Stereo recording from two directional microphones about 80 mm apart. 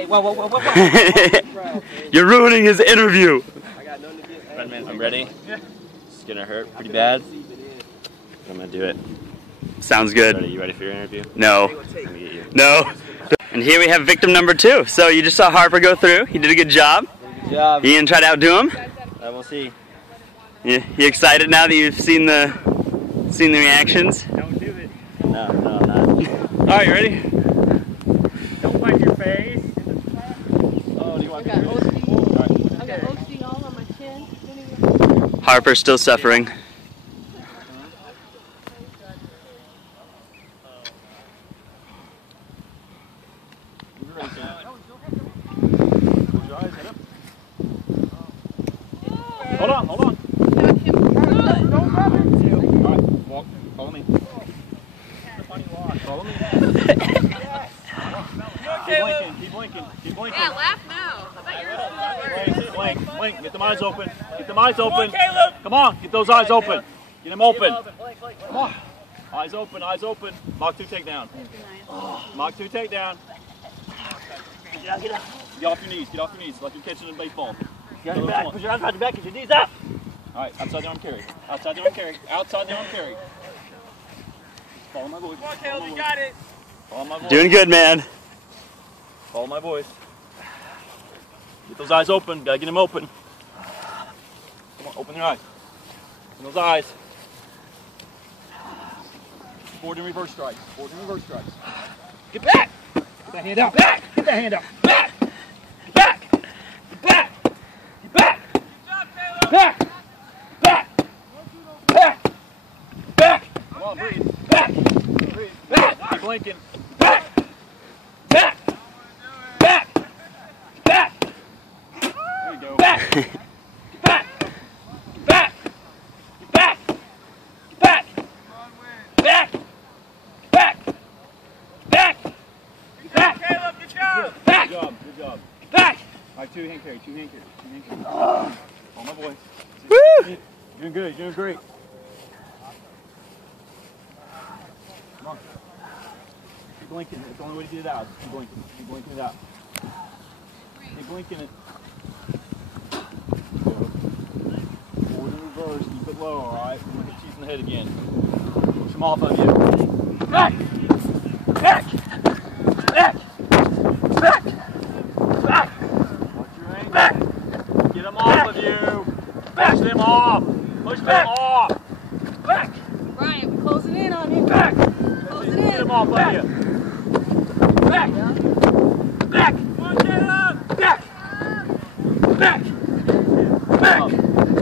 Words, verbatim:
Whoa, whoa, whoa, whoa, whoa. You're ruining his interview. I'm ready. It's gonna hurt pretty bad. I'm gonna do it. Sounds good. Ready? You ready for your interview? No. Let me get you. No. And here we have victim number two. So you just saw Harper go through. He did a good job. Good job. You gonna try to outdo him? I will see. You, you excited now that you've seen the seen the reactions? Don't do it. No, no, I'm not. All right, you ready? Don't wipe your face. Oh, do you want to I got O C. I got O C all on my chin. Harper's still suffering. Hold on, hold on. Don't grab it. All right, walk. Follow me. Follow me. Keep blinking, keep blinking, keep blinking. Yeah, laugh now. I bet you're blink, blink, blink. Get them eyes open. Get them eyes open. Come on, get those eyes open. Get them open. Come on. Eyes open, eyes open. Mach two takedown. Mach two takedown. Get out, get out. Get off your knees, get off your knees, like you're catching a baseball. Get your back, put your arms behind your back, get your knees up. All right, outside the arm carry. Outside the arm carry. Outside the arm carry. Follow my voice. Come on, Caleb, you got it. Follow my voice. Doing good, man. Follow my voice. Get those eyes open. Gotta get them open. Come on, open your eyes. Open those eyes. Forward and reverse strikes. Forward and reverse strikes. Get back. Get that hand out. Back. Get that hand out. Back. Back. Back. Back. Good job, Caleb. Back. Back. Back. Back. Come on, breathe. Back. Breathe. Back. Keep blinking. Back. Back. Back. Back. There you go. Back. Back. Back. Back. Back. Back. Back. Back. Back. Caleb, good job. Back. Good job. Good job. Back. All right, two hand carry. Two hand carry. Two hand carry. Oh, oh my boy. Woo! You're doing good. You're doing great. Come on. Keep blinking. It's the only way to get it out. Keep blinking. Keep blinking it out. Keep blinking it. Forward and reverse. Keep it low, all right? Look at cheese in the head again. Push them off of you. Back! Back! Back! Back! Back! Watch your ankle. Back! Get them off of you. Back! Push them off. Push them off. Back! Ryan, we're closing in on you. Back! Closing in. Get them off of you. Back! Back! Come on, Caleb! Back! Back! Back!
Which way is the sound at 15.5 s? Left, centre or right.
Centre.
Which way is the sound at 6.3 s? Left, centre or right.
Right.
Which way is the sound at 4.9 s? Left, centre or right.
Right.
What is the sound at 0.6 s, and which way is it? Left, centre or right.
A man's voice, right.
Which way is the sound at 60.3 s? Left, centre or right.
Centre.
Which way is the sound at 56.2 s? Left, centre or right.
Centre.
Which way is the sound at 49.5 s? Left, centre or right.
Right.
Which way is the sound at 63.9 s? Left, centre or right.
Right.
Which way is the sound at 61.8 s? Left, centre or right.
Right.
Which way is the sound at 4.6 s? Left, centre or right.
Right.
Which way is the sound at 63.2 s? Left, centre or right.
Right.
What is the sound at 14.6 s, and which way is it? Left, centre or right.
A man's voice, centre.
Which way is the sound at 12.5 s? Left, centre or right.
Right.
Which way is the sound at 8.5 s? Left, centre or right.
Right.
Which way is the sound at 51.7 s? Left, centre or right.
Centre.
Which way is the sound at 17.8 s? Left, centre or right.
Centre.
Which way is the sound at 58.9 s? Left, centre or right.
Right.